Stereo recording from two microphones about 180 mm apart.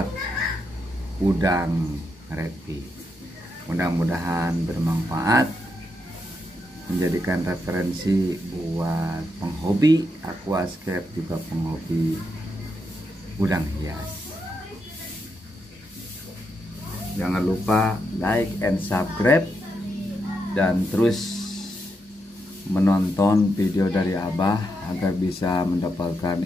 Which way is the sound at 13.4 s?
20° right (ahead or behind).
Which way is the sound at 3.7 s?
15° right (ahead or behind).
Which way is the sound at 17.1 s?
5° left (ahead or behind).